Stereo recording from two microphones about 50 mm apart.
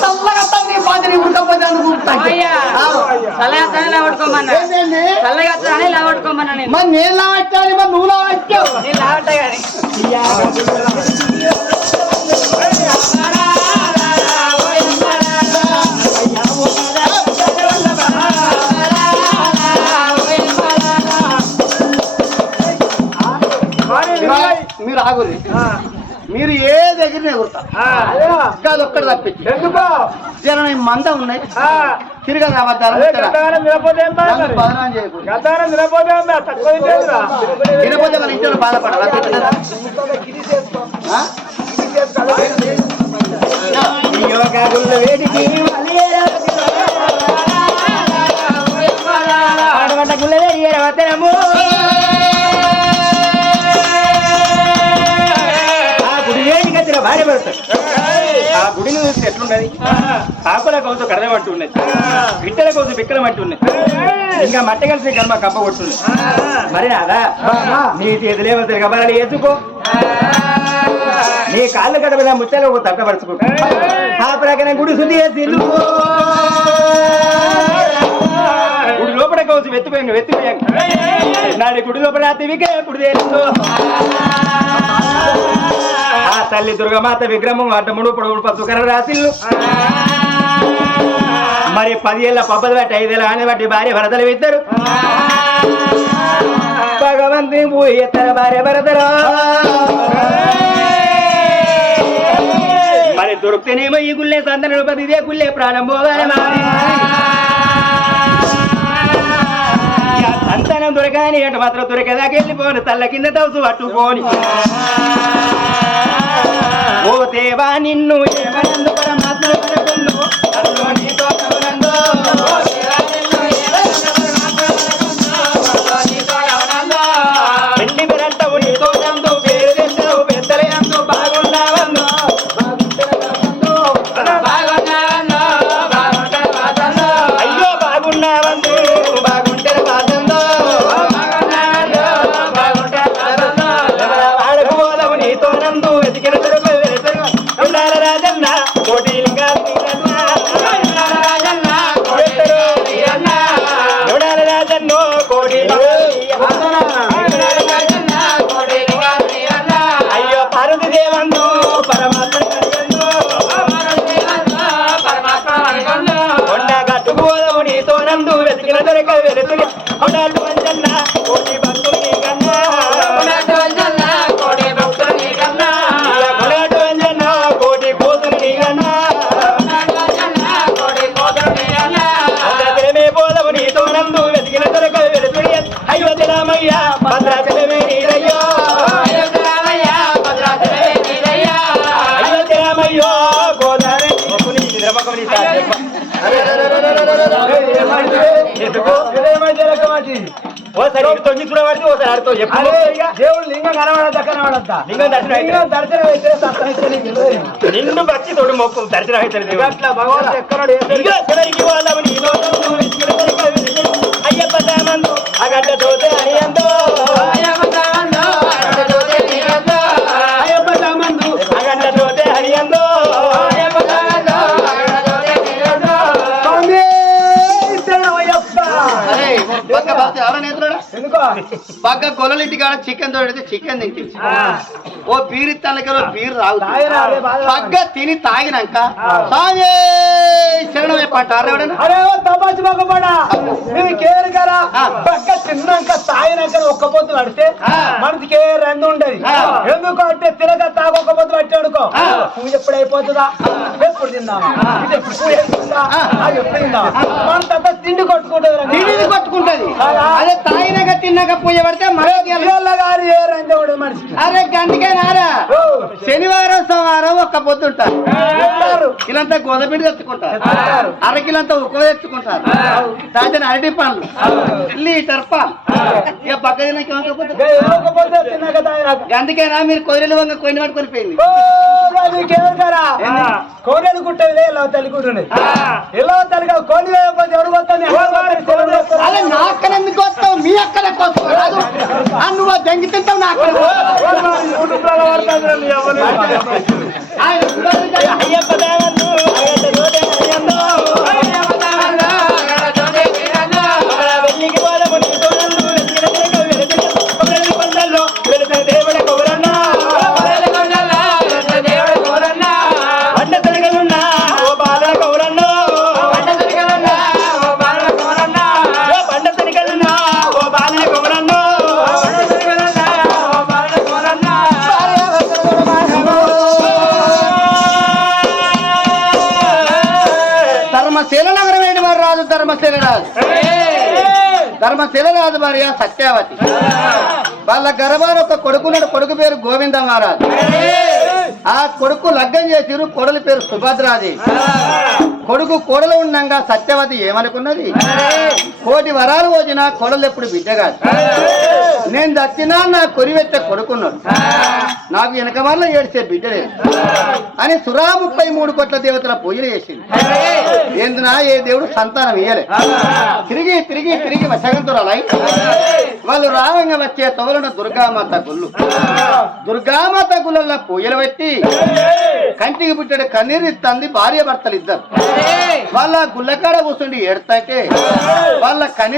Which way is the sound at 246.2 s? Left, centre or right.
Right.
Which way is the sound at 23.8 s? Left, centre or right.
Left.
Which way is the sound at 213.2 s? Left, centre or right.
Left.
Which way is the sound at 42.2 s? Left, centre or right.
Left.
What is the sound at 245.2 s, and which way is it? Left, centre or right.
Speech, right.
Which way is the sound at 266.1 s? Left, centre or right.
Left.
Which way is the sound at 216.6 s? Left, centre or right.
Left.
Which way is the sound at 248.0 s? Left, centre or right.
Right.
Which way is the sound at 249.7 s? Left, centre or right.
Right.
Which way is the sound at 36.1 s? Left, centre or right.
Centre.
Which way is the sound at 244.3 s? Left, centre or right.
Right.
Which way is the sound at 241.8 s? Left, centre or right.
Right.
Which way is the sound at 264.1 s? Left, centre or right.
Left.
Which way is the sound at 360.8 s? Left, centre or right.
Right.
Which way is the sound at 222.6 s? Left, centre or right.
Left.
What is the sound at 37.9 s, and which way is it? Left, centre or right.
A man's voice, right.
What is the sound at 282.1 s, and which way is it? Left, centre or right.
A man's voice, right.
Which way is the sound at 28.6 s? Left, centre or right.
Right.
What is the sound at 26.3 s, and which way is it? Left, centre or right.
Speech, right.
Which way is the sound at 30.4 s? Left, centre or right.
Right.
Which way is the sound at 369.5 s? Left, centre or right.
Right.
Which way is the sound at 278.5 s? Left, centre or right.
Right.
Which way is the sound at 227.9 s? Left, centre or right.
Right.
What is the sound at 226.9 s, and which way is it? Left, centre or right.
Child singing, right.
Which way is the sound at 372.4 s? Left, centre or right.
Right.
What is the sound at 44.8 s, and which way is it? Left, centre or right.
Speech, right.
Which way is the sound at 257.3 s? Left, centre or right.
Right.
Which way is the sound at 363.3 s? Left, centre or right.
Right.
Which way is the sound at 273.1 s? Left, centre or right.
Left.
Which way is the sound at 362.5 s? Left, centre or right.
Centre.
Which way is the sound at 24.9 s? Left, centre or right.
Right.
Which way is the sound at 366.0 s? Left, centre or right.
Right.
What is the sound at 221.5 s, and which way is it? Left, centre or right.
Music, centre.